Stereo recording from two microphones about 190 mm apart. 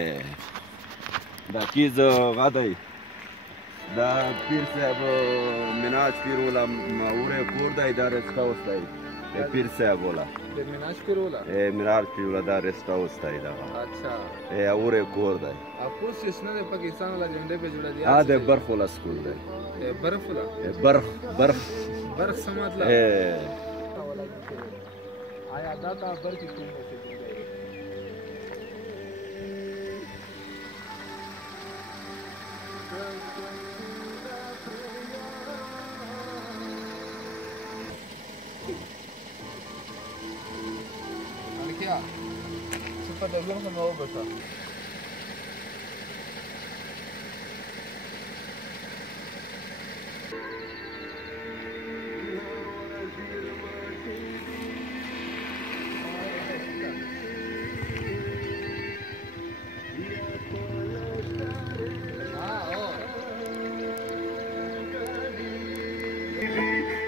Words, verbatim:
daqui de غادي دا پیر صاحب مناج پیر ولا ماوره کور دا دا رست هاوس دی پیر صاحب ولا د مناج پیر ولا ا مناج پیر ولا دا رست هاوس دی دا اچھا ا اوره کور دی اپو سیسنه پاکستان ولا جنډه په جوړه دی ا د برخ ولا سکول دی ا برخ ولا برخ برخ برخ سمجھلا ا آیا دا تا برخ کی کوم څه دی क्या super double में वो बता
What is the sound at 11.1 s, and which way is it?
Speech, 30° right (ahead or behind).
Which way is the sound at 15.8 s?
50° right (ahead or behind).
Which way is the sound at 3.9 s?
25° right (ahead or behind).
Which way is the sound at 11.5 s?
10° right (ahead or behind).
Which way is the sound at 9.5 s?
60° right (ahead or behind).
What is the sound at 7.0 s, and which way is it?
Speech, 60° right (ahead or behind).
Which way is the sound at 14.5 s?
15° right (ahead or behind).